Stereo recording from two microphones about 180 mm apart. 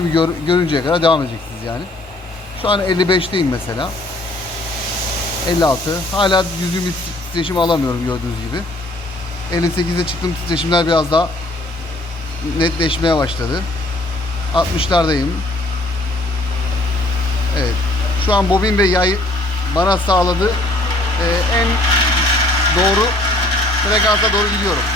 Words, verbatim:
Gör, görünceye kadar devam edeceksiniz yani. Şu an elli beşteyim mesela. elli altı. Hala düzgün bir titreşim alamıyorum gördüğünüz gibi. elli sekize çıktım, titreşimler biraz daha netleşmeye başladı. altmışlardayım. Evet. Şu an bobin ve yay bana sağladığı e, en doğru frekansa doğru gidiyorum.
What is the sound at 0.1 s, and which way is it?
Speech, 30° left (ahead or behind).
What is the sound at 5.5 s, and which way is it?
Speech, 25° left (ahead or behind).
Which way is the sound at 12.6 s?
30° left (ahead or behind).